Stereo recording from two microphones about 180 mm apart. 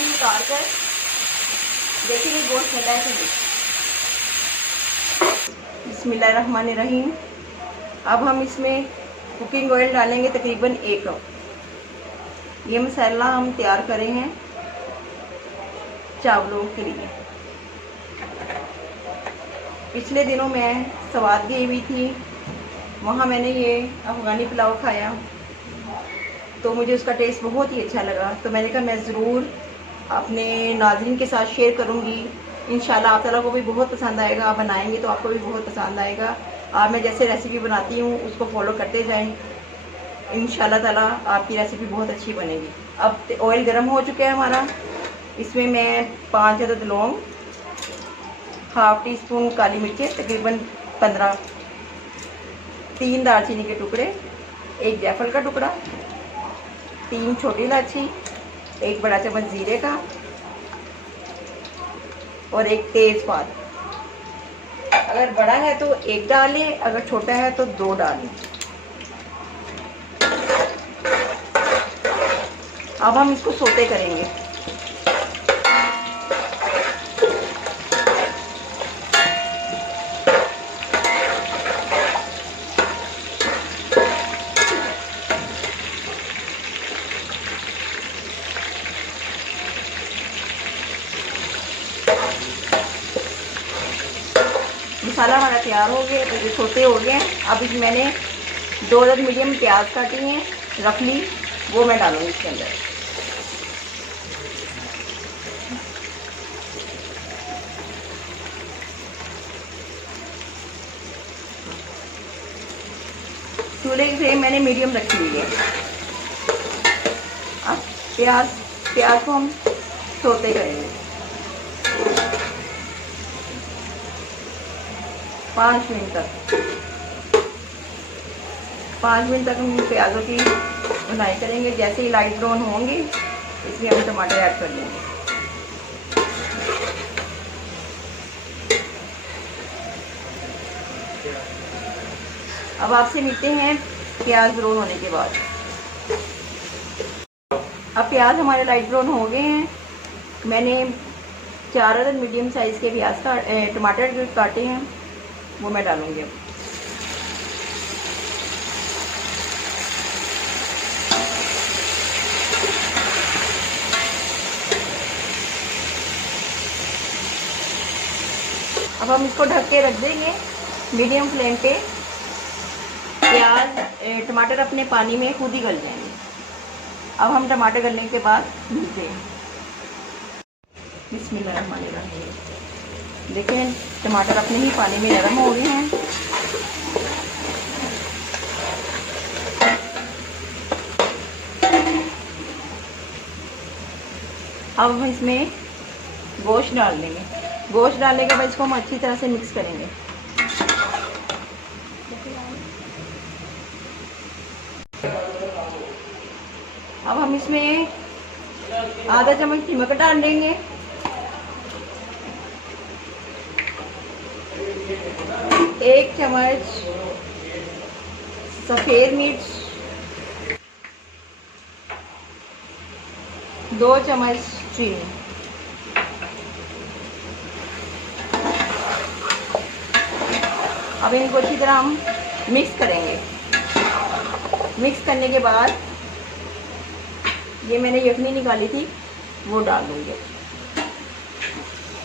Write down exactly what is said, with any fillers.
उतार कर देखिए गोश्त लगा है तो बिस्मिल्लाहिर्रहमानिर्रहीम। अब हम इसमें कुकिंग ऑयल डालेंगे तकरीबन एक कप। ये मसाला हम तैयार करे हैं चावलों के लिए। पिछले दिनों मैं सवात गई हुई थी, वहाँ मैंने ये अफ़गानी पुलाव खाया तो मुझे उसका टेस्ट बहुत ही अच्छा लगा। तो मैंने कहा मैं ज़रूर अपने नाज़रीन के साथ शेयर करूँगी। इंशाल्लाह आप ताला को भी बहुत पसंद आएगा। आप बनाएंगे तो आपको भी बहुत पसंद आएगा। आप मैं जैसे रेसिपी बनाती हूँ उसको फॉलो करते जाएं, इंशाल्लाह ताला आपकी रेसिपी बहुत अच्छी बनेगी। अब ऑयल गर्म हो चुका है हमारा। इसमें मैं पाँच अदद लौंग, हाफ टी स्पून काली मिर्चें, तकरीबन पंद्रह, तीन दालचीनी के टुकड़े, एक जायफल का टुकड़ा, तीन छोटी इलायची, एक बड़ा चम्मच जीरे का और एक तेज़पात। अगर बड़ा है तो एक डाल लें, अगर छोटा है तो दो डाल लें। अब हम इसको सोते करेंगे। मसाला हमारा तैयार हो गया, तो छोटे हो गए। अब इसमें मैंने दो अदद मीडियम प्याज काटी हैं रफली, वो मैं डालूँगी इसके अंदर। चूल्हे की फ्लेम मैंने मीडियम रखी हुई है। अब प्याज प्याज को हम सोते करेंगे पाँच मिनट तक। पाँच मिनट तक हम प्याज़ों की भुनाई करेंगे। जैसे ही लाइट ब्राउन होंगे इसमें हम टमाटर ऐड कर देंगे। अब आपसे मिलते हैं प्याज ब्राउन होने के बाद। अब प्याज हमारे लाइट ब्राउन हो गए हैं। मैंने चार अदद मीडियम साइज़ के प्याज का टमाटर जो काटे हैं वो मैं डालूंगी। अब अब हम इसको ढक के रख देंगे मीडियम फ्लेम पे। प्याज टमाटर अपने पानी में खुद ही गल जाएंगे। अब हम टमाटर गलने के बाद मिलते हैं। बिस्मिल्लाहिर्रहमानिर्रहीम। देखें टमाटर अपने ही पानी में नरम हो गए हैं। अब हम इसमें गोश्त डाल देंगे। गोश्त डालने के बाद इसको हम अच्छी तरह से मिक्स करेंगे। अब हम इसमें आधा चम्मच नमक डाल देंगे। एक चम्मच सफ़ेद मिर्च, दो चम्मच चीनी, अब इनको अच्छी तरह हम मिक्स करेंगे। मिक्स करने के बाद ये मैंने यखनी निकाली थी वो डाल दूँगी।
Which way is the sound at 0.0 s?
10° right (ahead or behind).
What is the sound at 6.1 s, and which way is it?
A woman's voice, 20° right (ahead or behind).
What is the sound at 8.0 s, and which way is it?
A woman's voice, 20° right (ahead or behind).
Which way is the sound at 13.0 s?
15° right (ahead or behind).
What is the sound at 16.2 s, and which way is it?
Speech, 15° right (ahead or behind).